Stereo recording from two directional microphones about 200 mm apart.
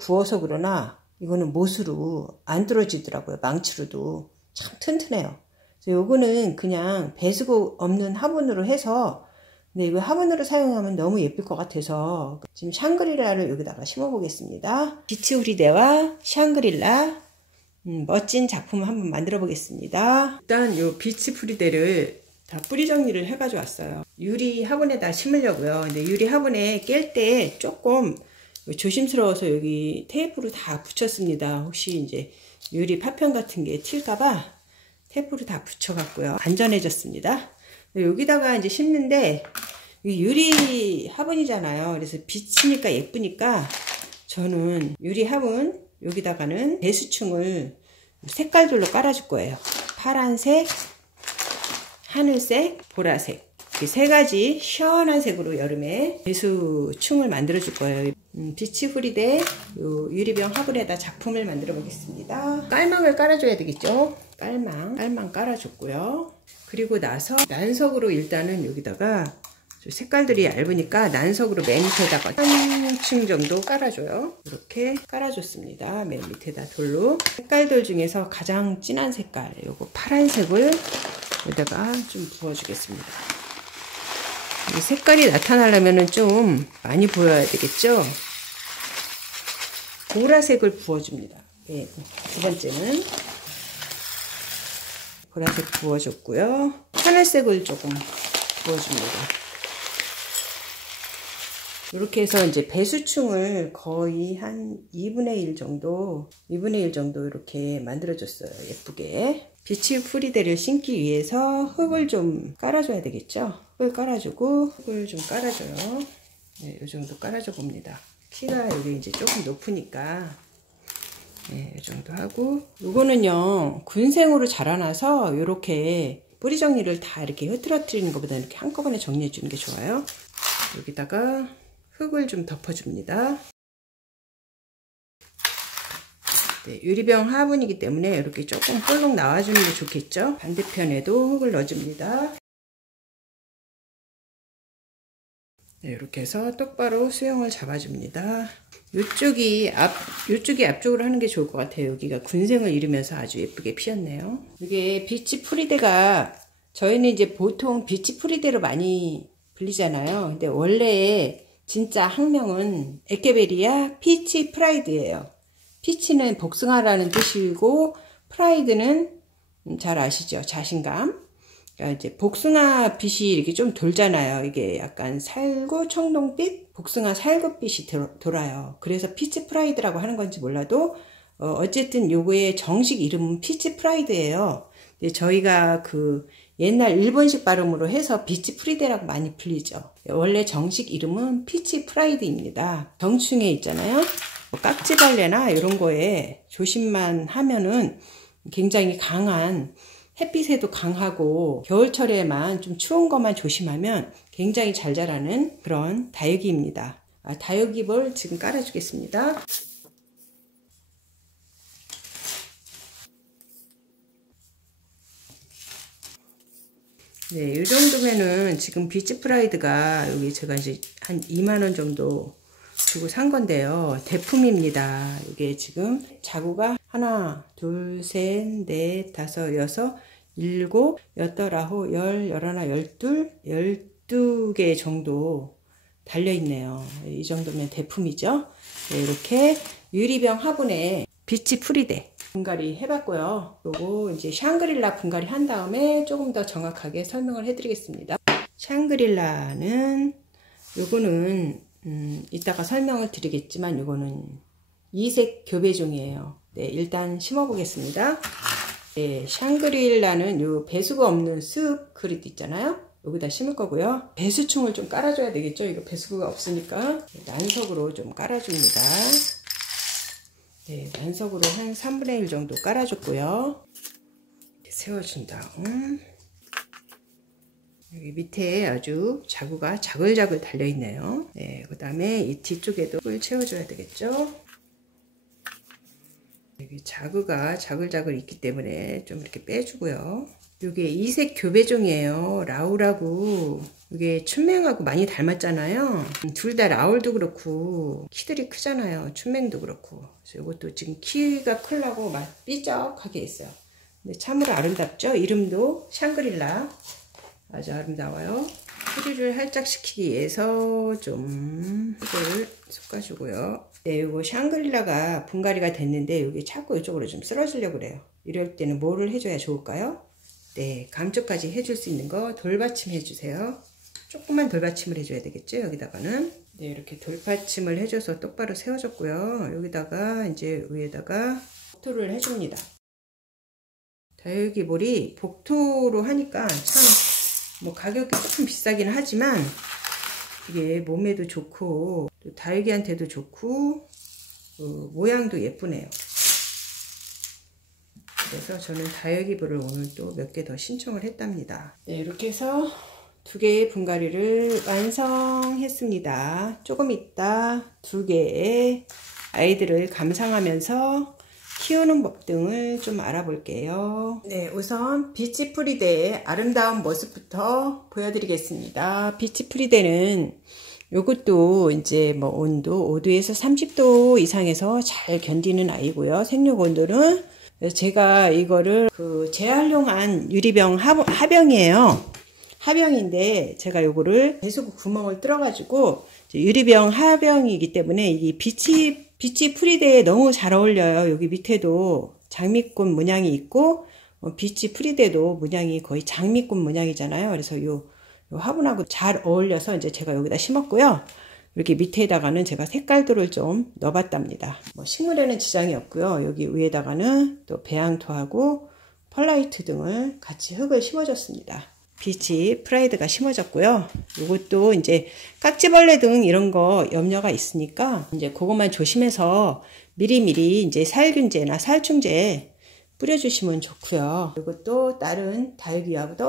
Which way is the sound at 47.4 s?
35° right (ahead or behind).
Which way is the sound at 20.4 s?
55° right (ahead or behind).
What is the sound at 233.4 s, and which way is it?
Speech, 35° right (ahead or behind).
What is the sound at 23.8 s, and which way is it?
Speech, 35° right (ahead or behind).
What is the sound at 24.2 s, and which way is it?
Speech, 60° right (ahead or behind).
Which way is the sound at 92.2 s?
35° right (ahead or behind).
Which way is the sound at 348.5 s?
55° right (ahead or behind).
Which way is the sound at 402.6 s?
30° right (ahead or behind).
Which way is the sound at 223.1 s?
55° right (ahead or behind).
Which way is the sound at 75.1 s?
35° right (ahead or behind).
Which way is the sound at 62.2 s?
45° right (ahead or behind).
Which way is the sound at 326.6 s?
35° right (ahead or behind).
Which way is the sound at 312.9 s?
50° right (ahead or behind).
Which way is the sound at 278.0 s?
55° right (ahead or behind).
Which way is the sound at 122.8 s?
30° right (ahead or behind).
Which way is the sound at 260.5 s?
25° right (ahead or behind).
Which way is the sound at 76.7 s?
50° right (ahead or behind).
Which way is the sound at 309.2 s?
45° right (ahead or behind).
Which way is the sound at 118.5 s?
60° right (ahead or behind).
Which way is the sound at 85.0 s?
45° right (ahead or behind).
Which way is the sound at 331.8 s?
30° right (ahead or behind).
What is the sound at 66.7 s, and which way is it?
Speech, 50° right (ahead or behind).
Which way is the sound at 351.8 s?
25° right (ahead or behind).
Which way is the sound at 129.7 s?
45° right (ahead or behind).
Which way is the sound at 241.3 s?
55° right (ahead or behind).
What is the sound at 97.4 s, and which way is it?
Speech, 35° right (ahead or behind).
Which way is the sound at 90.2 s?
55° right (ahead or behind).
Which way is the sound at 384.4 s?
15° right (ahead or behind).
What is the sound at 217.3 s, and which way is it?
Speech, 55° right (ahead or behind).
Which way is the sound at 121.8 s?
60° right (ahead or behind).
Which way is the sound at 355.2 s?
35° right (ahead or behind).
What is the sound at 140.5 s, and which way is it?
Speech, 40° right (ahead or behind).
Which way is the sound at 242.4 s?
25° right (ahead or behind).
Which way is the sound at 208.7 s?
55° right (ahead or behind).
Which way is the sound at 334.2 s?
50° right (ahead or behind).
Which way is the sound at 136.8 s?
60° right (ahead or behind).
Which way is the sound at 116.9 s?
55° right (ahead or behind).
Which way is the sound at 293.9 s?
55° right (ahead or behind).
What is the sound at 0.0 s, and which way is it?
Speech, 15° right (ahead or behind).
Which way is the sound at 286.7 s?
50° right (ahead or behind).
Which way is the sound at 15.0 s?
35° right (ahead or behind).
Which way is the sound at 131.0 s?
55° right (ahead or behind).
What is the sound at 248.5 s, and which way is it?
Speech, 40° right (ahead or behind).